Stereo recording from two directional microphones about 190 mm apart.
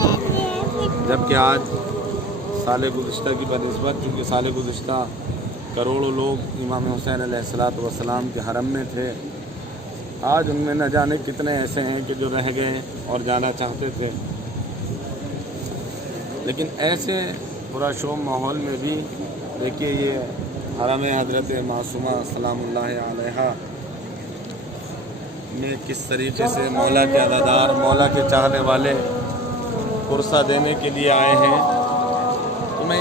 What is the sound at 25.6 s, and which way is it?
A man's voice, 60° right (ahead or behind).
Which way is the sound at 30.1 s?
20° left (ahead or behind).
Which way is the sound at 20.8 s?
35° right (ahead or behind).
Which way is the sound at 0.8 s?
10° right (ahead or behind).